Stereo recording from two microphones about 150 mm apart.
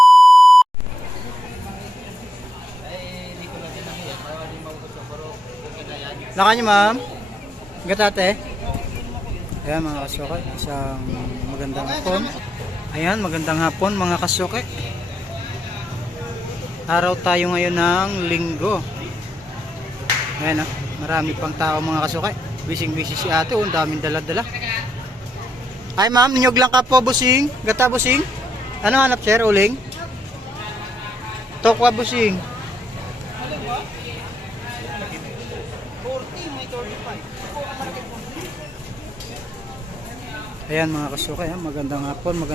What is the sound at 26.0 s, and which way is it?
Speech, 25° right (ahead or behind).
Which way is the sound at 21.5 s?
20° right (ahead or behind).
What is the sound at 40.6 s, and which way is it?
Speech, 10° right (ahead or behind).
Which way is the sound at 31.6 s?
10° right (ahead or behind).